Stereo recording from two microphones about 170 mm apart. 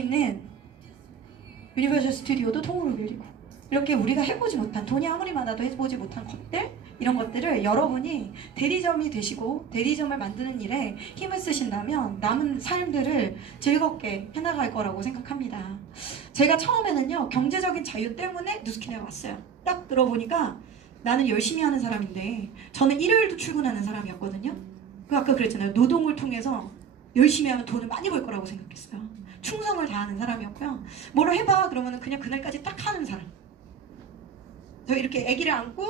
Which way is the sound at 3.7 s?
30° left (ahead or behind).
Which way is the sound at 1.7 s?
30° left (ahead or behind).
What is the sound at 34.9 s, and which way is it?
A woman's voice, 40° left (ahead or behind).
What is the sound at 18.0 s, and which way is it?
A woman's voice, 35° left (ahead or behind).